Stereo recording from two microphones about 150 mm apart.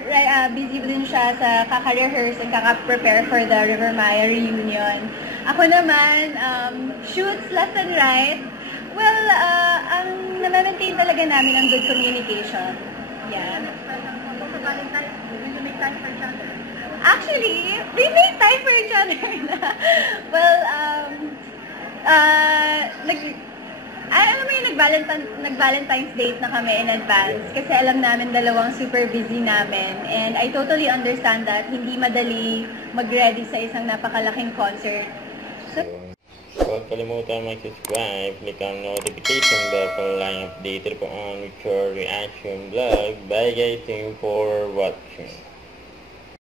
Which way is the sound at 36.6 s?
Centre (ahead or behind).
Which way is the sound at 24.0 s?
15° right (ahead or behind).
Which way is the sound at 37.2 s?
Centre (ahead or behind).